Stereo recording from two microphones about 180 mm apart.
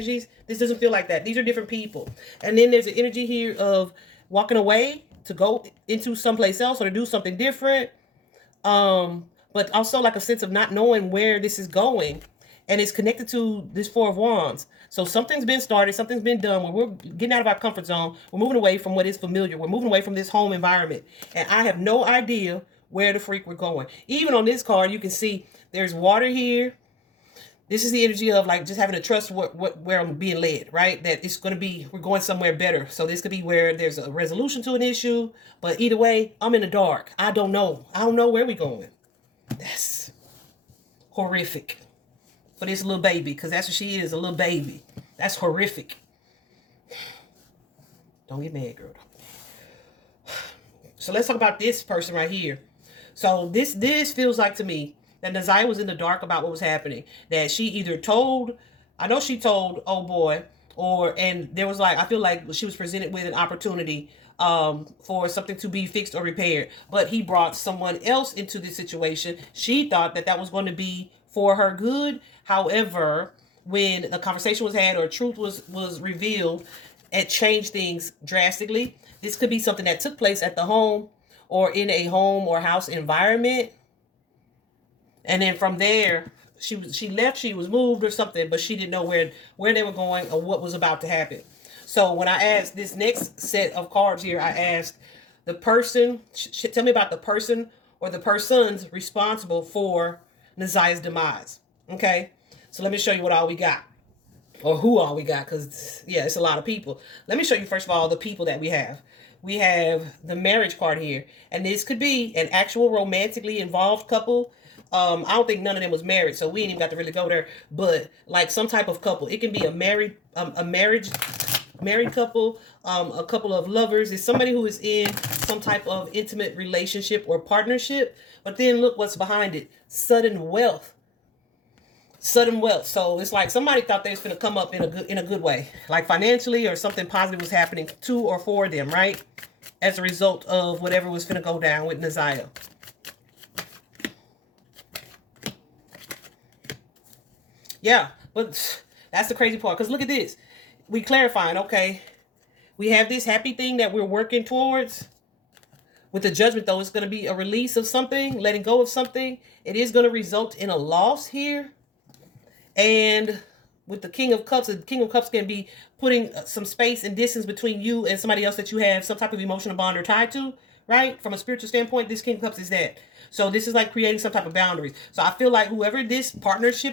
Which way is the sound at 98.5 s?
30° left (ahead or behind).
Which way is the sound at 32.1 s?
35° left (ahead or behind).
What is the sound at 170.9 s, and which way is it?
Speech, 30° left (ahead or behind).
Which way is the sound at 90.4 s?
35° left (ahead or behind).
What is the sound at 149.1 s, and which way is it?
Speech, 35° left (ahead or behind).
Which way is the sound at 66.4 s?
30° left (ahead or behind).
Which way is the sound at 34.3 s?
35° left (ahead or behind).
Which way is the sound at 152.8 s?
35° left (ahead or behind).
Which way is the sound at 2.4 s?
30° left (ahead or behind).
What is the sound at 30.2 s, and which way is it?
Speech, 20° right (ahead or behind).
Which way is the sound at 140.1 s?
30° left (ahead or behind).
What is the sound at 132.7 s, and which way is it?
Speech, 30° left (ahead or behind).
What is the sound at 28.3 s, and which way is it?
Speech, 35° left (ahead or behind).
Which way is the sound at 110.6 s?
40° left (ahead or behind).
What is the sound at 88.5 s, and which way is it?
Speech, 30° left (ahead or behind).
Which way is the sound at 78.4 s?
35° left (ahead or behind).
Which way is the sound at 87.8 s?
30° left (ahead or behind).